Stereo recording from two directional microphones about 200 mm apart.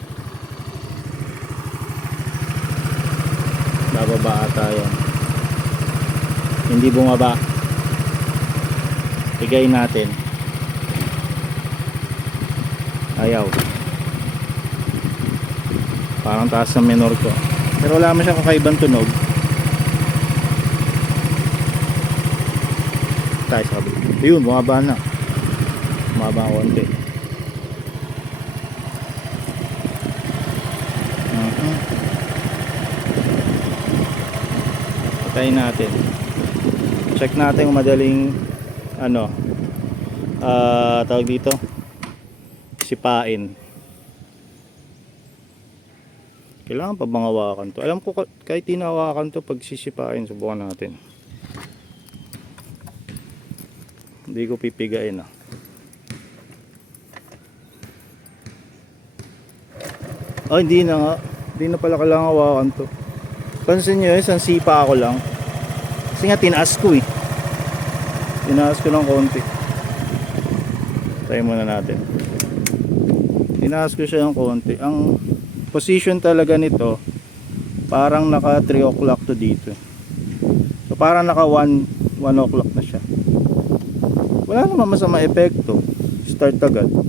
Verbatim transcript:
Bababa ata yan. Hindi bumaba. Igay natin. Ayaw. Parang taas ng minor ko. Pero wala man siya kakaibang tunog. Tayo sa kabila. Ayun, bumaba na. Bumaba ang konti. Uh-huh. Patayin natin. Check natin kung madaling ano uh, tawag dito sipain. Kailangan pa bang hawakan to? Alam ko kahit tinahawakan to pag sisipain, subukan natin. Hindi ko pipigain ah. Oh, hindi na nga. Hindi na pala kailangan hawakan to. Pansin nyo, isang sipa ako lang. Kasi nga tinaas ko eh. Tinaas ko ng konti. Tayo muna natin. Tinaas ko siya ng konti. Ang position talaga nito parang naka three o'clock to dito. So parang naka one o'clock na siya. Wala naman masama epekto. Start agad.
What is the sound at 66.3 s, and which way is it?
Speech, 10° left (ahead or behind).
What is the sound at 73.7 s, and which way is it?
Speech, 10° left (ahead or behind).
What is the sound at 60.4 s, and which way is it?
Speech, 10° left (ahead or behind).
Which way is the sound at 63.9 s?
15° left (ahead or behind).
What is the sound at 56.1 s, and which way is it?
Basketball bounce, 60° right (ahead or behind).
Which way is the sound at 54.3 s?
10° left (ahead or behind).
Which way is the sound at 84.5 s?
10° left (ahead or behind).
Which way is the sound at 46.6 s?
10° left (ahead or behind).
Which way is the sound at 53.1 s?
60° right (ahead or behind).